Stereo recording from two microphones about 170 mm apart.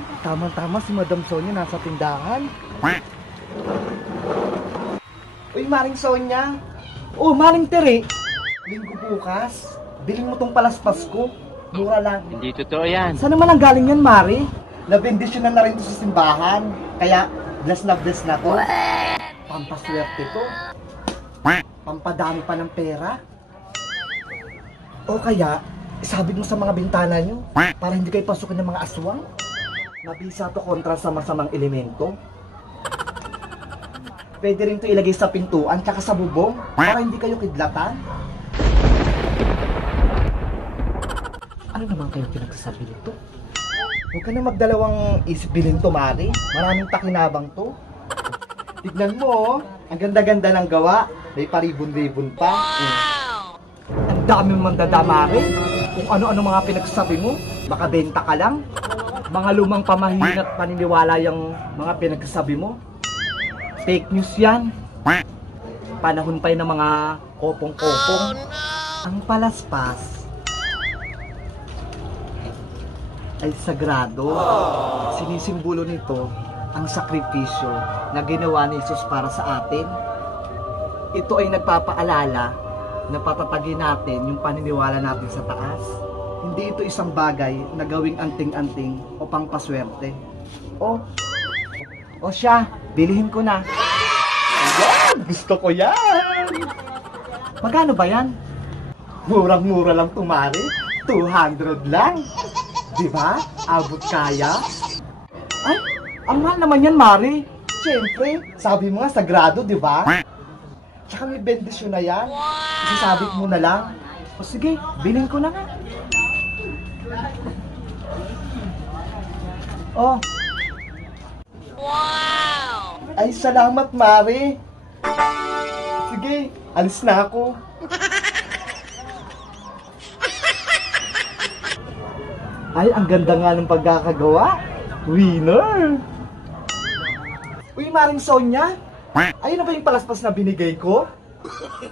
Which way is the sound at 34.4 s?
15° right (ahead or behind).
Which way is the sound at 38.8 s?
Centre (ahead or behind).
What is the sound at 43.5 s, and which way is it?
Music, centre (ahead or behind).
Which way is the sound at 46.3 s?
Centre (ahead or behind).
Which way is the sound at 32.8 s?
Centre (ahead or behind).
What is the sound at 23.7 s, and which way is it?
Music, centre (ahead or behind).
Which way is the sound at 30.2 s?
15° right (ahead or behind).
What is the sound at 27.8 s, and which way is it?
Speech, 10° right (ahead or behind).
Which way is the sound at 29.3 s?
Centre (ahead or behind).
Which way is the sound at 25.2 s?
10° right (ahead or behind).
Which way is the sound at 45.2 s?
50° left (ahead or behind).